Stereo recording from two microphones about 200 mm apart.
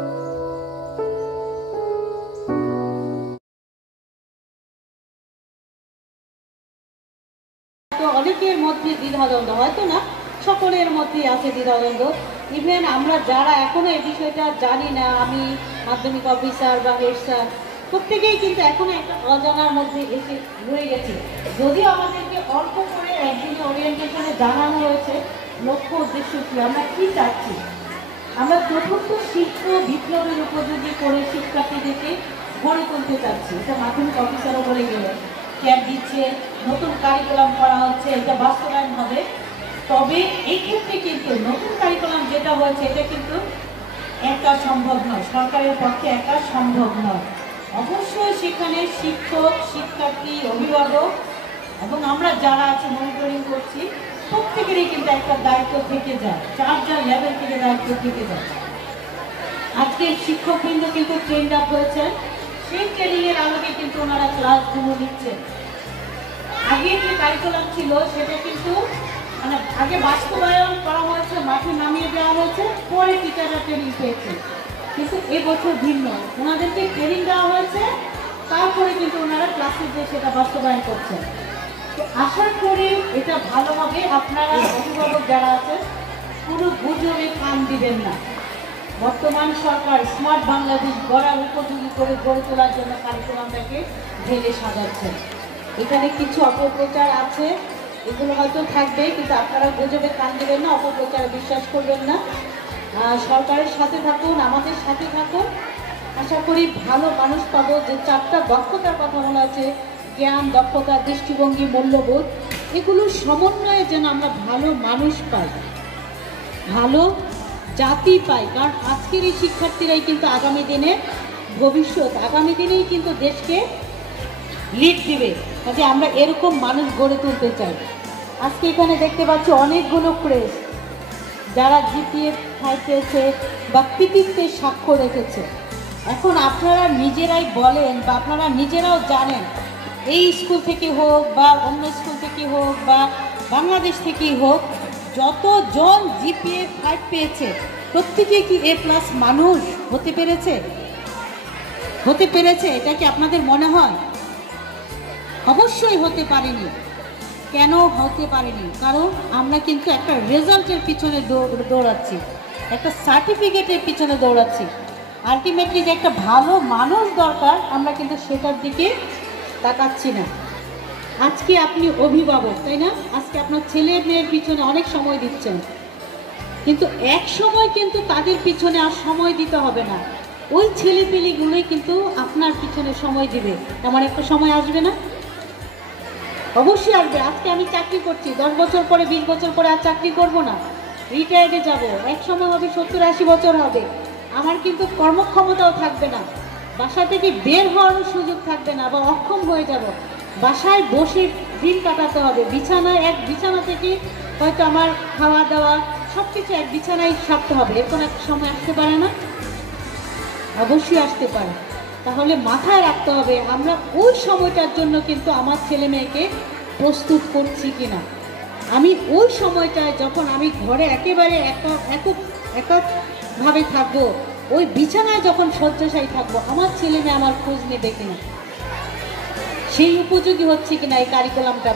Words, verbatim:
অনেকের মধ্যে দ্বিধাদ্বন্দ্ব, হয়তো না সকলের মধ্যেই আছে দ্বিধাদ্বন্দ্ব। ইভেন আমরা যারা এখনো এই বিষয়টা জানি না, আমি মাধ্যমিক অফিসার বা হেড স্যার, প্রত্যেকেই কিন্তু এখনো একটা অজানার মধ্যে এসে রয়ে গেছে। যদিও আমাদেরকে অল্প করে একদিনে ওরিয়েন্টেশনে জানানো হয়েছে লক্ষ্য উদ্দেশ্য কি, আমরা কি চাচ্ছি। আমরা চতুর্থ শিক্ষা বিপ্লবের উপযোগী করে শিক্ষার্থীদেরকে গড়ে তুলতে চাচ্ছি। এটা মাধ্যমিক অফিসারও বলে গেলেন, ক্যাম্প দিচ্ছে, নতুন কারিকুলাম করা হচ্ছে, এটা বাস্তবায়ন হবে। তবে এই ক্ষেত্রে কিন্তু নতুন কারিকুলাম যেটা হয়েছে এটা কিন্তু একা সম্ভব নয়, সরকারের পক্ষে একা সম্ভব নয়। অবশ্যই সেখানে শিক্ষক, শিক্ষার্থী, অভিভাবক এবং আমরা যারা আছে মনিটরিং করছি প্রত্যেকেরই কিন্তু একটা দায়িত্ব থেকে যায়, চার চার লেভেল থেকে দায়িত্ব থেকে যায়। আজকে শিক্ষকবৃন্দ কিন্তু ট্রেন্ড আপ হয়েছেন, সেই ট্রেনিংয়ের আলোকে কিন্তু ওনারা ক্লাসগুলো নিচ্ছেন। আগে যে কারিকুলাম ছিল সেটা কিন্তু মানে আগে বাস্তবায়ন করা হয়েছে, মাঠে নামিয়ে দেওয়া হয়েছে, পরে টিচাররা ট্রেনিং পেয়েছে। কিন্তু এবছর ভিন্ন, ওনাদেরকে ট্রেনিং দেওয়া হয়েছে, তারপরে কিন্তু ওনারা ক্লাসে যে সেটা বাস্তবায়ন করছেন। তো আশা করি এটা ভালো হবে। আপনারা অভিভাবক যারা আছেন কোনো গুজবে কান দিবেন না। বর্তমান সরকার স্মার্ট বাংলাদেশ গড়ার উপযোগী করে গড়ে তোলার জন্য কারিকুলামটাকে ঢেলে সাজাচ্ছেন। এখানে কিছু অপপ্রচার আছে, এগুলো হয়তো থাকবে, কিন্তু আপনারা গুজবে কান দিবেন না, অপপ্রচারে বিশ্বাস করবেন না। সরকারের সাথে থাকুন, আমাদের সাথে থাকুন। আশা করি ভালো মানুষ পাবো। যে চারটা দক্ষতার কথা বলা আছে, জ্ঞান, দক্ষতা, দৃষ্টিভঙ্গি, মূল্যবোধ, এগুলো সমন্বয়ে যেন আমরা ভালো মানুষ পাই, ভালো জাতি পাই। কারণ আজকের এই শিক্ষার্থীরাই কিন্তু আগামী দিনের ভবিষ্যৎ, আগামী দিনেই কিন্তু দেশকে লিড দিবে। কাজে আমরা এরকম মানুষ গড়ে তুলতে চাই। আজকে এখানে দেখতে পাচ্ছি অনেকগুলো প্রেস যারা জিপিএ ফাইভ পেয়েছে বা কৃতিত্বের স্বাক্ষর রেখেছে। এখন আপনারা নিজেরাই বলেন বা আপনারা নিজেরাও জানেন, এই স্কুল থেকে হোক বা অন্য স্কুল থেকে হোক বা বাংলাদেশ থেকেই হোক, যতজন জিপিএ ফাইভ পেয়েছে প্রত্যেকে কি এ প্লাস মানুষ হতে পেরেছে হতে পেরেছে এটা কি আপনাদের মনে হয়? অবশ্যই হতে পারেনি। কেন হতে পারেনি? কারণ আমরা কিন্তু একটা রেজাল্টের পিছনে দৌড়াচ্ছি, একটা সার্টিফিকেটের পিছনে দৌড়াচ্ছি। আলটিমেটলি যে একটা ভালো মানুষ দরকার, আমরা কিন্তু সেটার দিকে তাকাচ্ছি না। আজকে আপনি অভিভাবক, তাই না? আজকে আপনার ছেলে মেয়ের পিছনে অনেক সময় দিচ্ছেন, কিন্তু এক সময় কিন্তু তাদের পিছনে আর সময় দিতে হবে না। ওই ছেলেপিলিগুলোই কিন্তু আপনার পিছনে সময় দিবে। এমন একটা সময় আসবে না? অবশ্যই আসবে। আজকে আমি চাকরি করছি, দশ বছর পরে, বিশ বছর পরে আর চাকরি করব না, রিটায়ার্ডে যাব। এক সময় হবে সত্তর আশি বছর হবে, আমার কিন্তু কর্মক্ষমতাও থাকবে না, বাসা থেকে বের হওয়ারও সুযোগ থাকবে না, বা অক্ষম হয়ে যাব। বাসায় বসে দিন কাটাতে হবে। বিছানায়, এক বিছানা থেকে হয়তো আমার খাওয়া দাওয়া সব কিছু এক বিছানায় সারতে হবে। এরকম একটা সময় আসতে পারে না? অবশ্যই আসতে পারে। তাহলে মাথায় রাখতে হবে আমরা ওই সময়টার জন্য কিন্তু আমার ছেলে মেয়েকে প্রস্তুত করছি কিনা। আমি ওই সময়টায় যখন আমি ঘরে একেবারে একক এককভাবে থাকবো, ওই বিছানায় যখন শয্যাশায়ী থাকবো, আমার ছেলে মেয়ে আমার খোঁজ নেবে কিনা, সেই উপযোগী হচ্ছে কিনা এই কারিকুলামটা।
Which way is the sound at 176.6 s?
60° right (ahead or behind).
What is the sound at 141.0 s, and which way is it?
Music, 25° left (ahead or behind).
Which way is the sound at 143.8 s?
Centre (ahead or behind).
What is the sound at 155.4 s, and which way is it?
A woman's voice, 55° left (ahead or behind).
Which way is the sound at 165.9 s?
25° left (ahead or behind).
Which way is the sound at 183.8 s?
60° right (ahead or behind).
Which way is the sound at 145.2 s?
35° left (ahead or behind).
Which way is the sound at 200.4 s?
60° right (ahead or behind).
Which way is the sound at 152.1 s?
50° left (ahead or behind).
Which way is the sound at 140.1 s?
Centre (ahead or behind).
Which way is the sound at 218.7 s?
60° right (ahead or behind).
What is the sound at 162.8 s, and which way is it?
A woman's voice, 45° left (ahead or behind).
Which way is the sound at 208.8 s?
60° right (ahead or behind).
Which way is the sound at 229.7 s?
60° right (ahead or behind).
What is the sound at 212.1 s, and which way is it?
A woman's voice, 60° right (ahead or behind).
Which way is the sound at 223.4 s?
55° right (ahead or behind).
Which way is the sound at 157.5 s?
50° left (ahead or behind).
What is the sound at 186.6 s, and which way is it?
A woman's voice, 60° right (ahead or behind).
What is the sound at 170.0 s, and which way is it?
A woman's voice, 60° right (ahead or behind).